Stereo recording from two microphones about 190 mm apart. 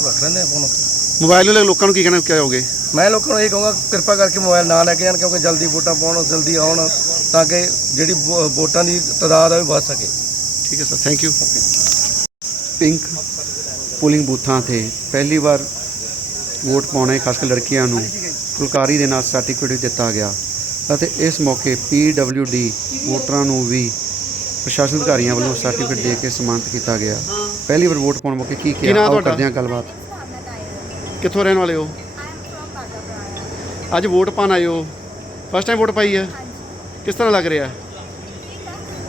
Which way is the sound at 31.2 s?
5° left (ahead or behind).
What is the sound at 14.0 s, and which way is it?
Speech, 5° right (ahead or behind).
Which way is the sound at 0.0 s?
5° left (ahead or behind).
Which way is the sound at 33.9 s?
5° left (ahead or behind).